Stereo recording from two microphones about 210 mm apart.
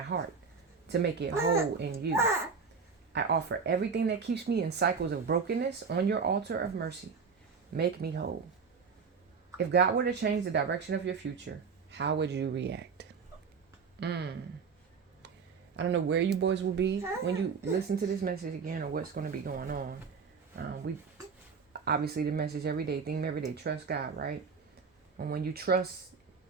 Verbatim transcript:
heart to make it whole in you. I offer everything that keeps me in cycles of brokenness on your altar of mercy. Make me whole. If God were to change the direction of your future, how would you react? Mm. I don't know where you boys will be when you listen to this message again or what's going to be going on. Uh, we obviously the message every day, theme every day, trust God, right? And when you trust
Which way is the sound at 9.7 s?
55° right (ahead or behind).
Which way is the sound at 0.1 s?
50° right (ahead or behind).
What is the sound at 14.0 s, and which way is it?
Speech, 50° right (ahead or behind).